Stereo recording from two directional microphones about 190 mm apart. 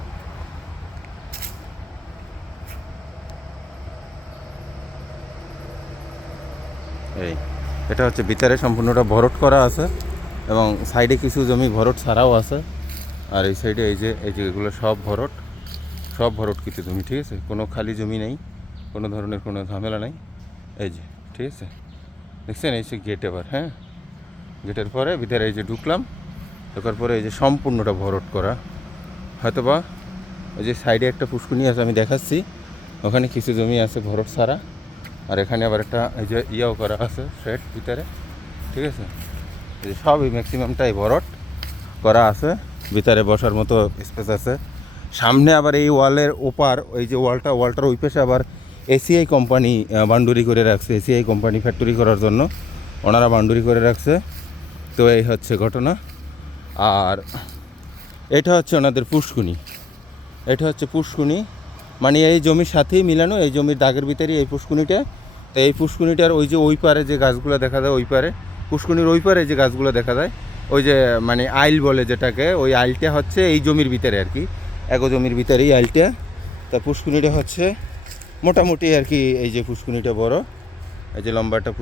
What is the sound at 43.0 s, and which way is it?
Speech, 30° left (ahead or behind).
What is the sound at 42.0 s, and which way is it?
Speech, 10° left (ahead or behind).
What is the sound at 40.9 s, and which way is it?
Speech, centre (ahead or behind).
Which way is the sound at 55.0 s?
55° left (ahead or behind).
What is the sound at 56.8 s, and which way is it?
Speech, 20° left (ahead or behind).